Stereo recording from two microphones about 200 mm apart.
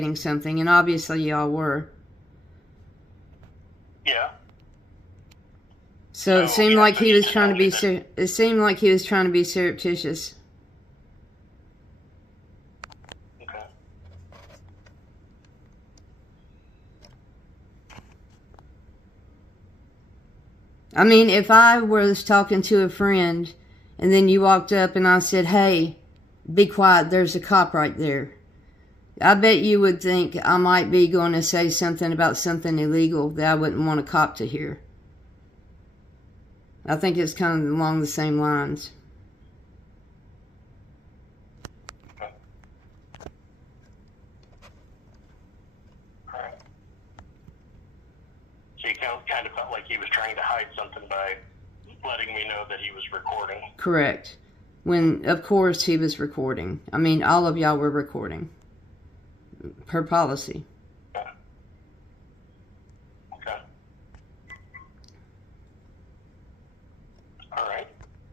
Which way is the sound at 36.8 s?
Centre (ahead or behind).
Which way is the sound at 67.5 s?
45° left (ahead or behind).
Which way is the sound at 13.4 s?
45° left (ahead or behind).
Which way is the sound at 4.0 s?
40° left (ahead or behind).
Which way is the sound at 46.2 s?
40° left (ahead or behind).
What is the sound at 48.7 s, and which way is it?
Speech, 45° left (ahead or behind).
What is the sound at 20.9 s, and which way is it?
Speech, centre (ahead or behind).